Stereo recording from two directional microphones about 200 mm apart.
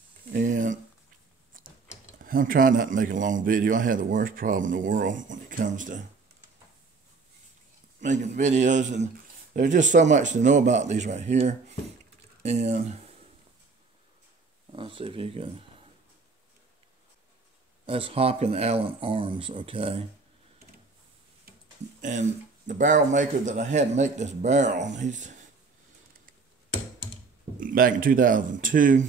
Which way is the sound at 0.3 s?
40° right (ahead or behind).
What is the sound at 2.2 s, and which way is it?
A man's voice, 45° right (ahead or behind).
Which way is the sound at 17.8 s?
30° right (ahead or behind).